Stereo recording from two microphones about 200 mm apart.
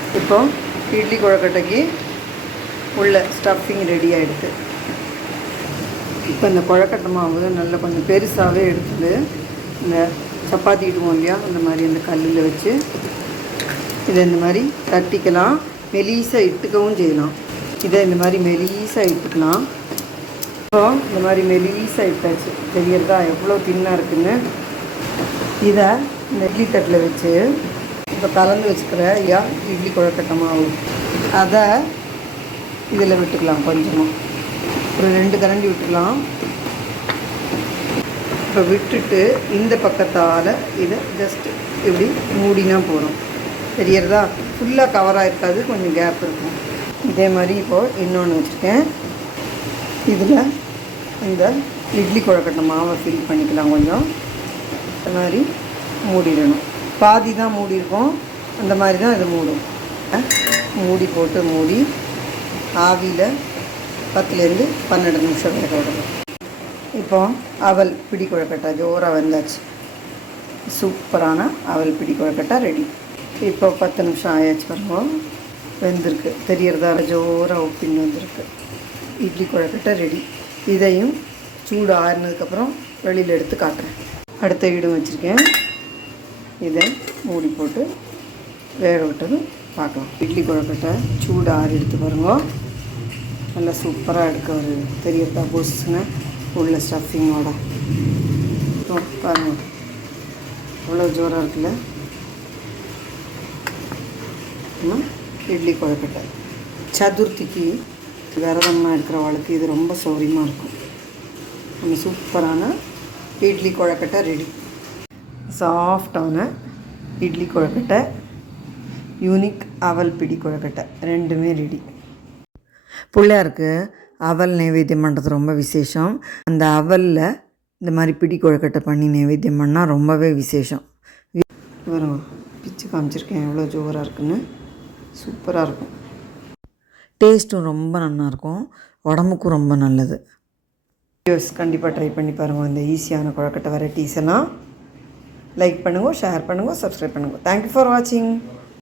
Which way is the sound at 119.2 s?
15° right (ahead or behind).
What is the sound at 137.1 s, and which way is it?
Speech, 25° right (ahead or behind).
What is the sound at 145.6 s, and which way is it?
A woman's voice, 15° right (ahead or behind).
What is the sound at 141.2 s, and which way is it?
A woman's voice, 10° right (ahead or behind).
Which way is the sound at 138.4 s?
10° right (ahead or behind).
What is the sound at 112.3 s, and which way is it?
Speech, 25° right (ahead or behind).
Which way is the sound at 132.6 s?
Centre (ahead or behind).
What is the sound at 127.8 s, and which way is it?
A woman's voice, 15° right (ahead or behind).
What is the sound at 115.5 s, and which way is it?
Speech, centre (ahead or behind).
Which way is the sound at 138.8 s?
25° right (ahead or behind).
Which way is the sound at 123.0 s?
20° right (ahead or behind).